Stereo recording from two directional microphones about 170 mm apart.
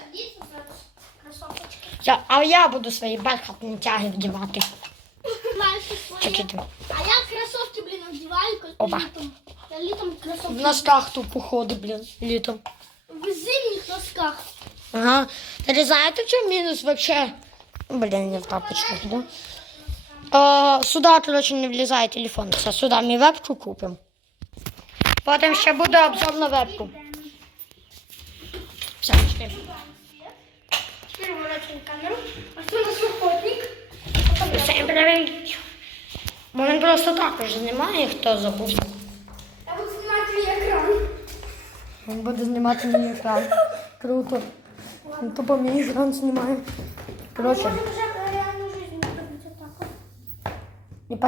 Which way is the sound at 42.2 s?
10° left (ahead or behind).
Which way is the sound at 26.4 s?
25° left (ahead or behind).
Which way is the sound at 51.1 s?
15° left (ahead or behind).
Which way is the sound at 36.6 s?
5° left (ahead or behind).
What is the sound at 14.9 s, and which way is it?
Speech, 10° left (ahead or behind).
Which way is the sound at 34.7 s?
10° left (ahead or behind).